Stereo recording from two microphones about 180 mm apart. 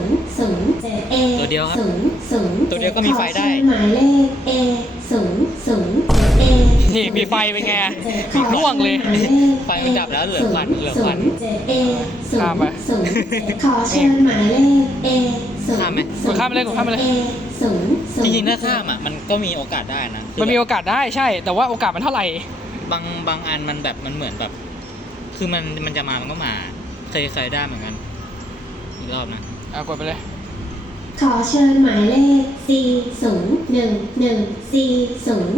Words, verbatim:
ศูนย์เจ็ด เอ ตัวเดียวครับศูนย์ศูนย์ตัวเดียวก็มีไฟได้หมายเลข เอ ศูนย์ศูนย์เอนี่มีไฟเป็นไงมีร่วงเลยไฟมันดับแล้วเหลือควันเหลือควันข้ามไปขอเชิญหมายเลข เอ ข้ามไหมกดข้ามไปเลยกดข้ามไปเลยจริงๆถ้าข้ามอ่ะมันก็มีโอกาสได้นะมันมีโอกาสได้ใช่แต่ว่าโอกาสมันเท่าไหร่บางบางอันมันแบบมันเหมือนแบบคือมันมันจะมามันก็มาเคยเคยได้เหมือนกันอีกรอบนะเอากดไปเลยขอเชิญหมายเลข สี่ ศูนย์ หนึ่ง หนึ่ง สี่ ศูนย์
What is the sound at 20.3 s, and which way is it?
Speech, 5° left (ahead or behind).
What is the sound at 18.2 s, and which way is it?
Speech, 65° left (ahead or behind).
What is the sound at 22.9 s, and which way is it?
Speech, 65° left (ahead or behind).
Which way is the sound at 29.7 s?
5° right (ahead or behind).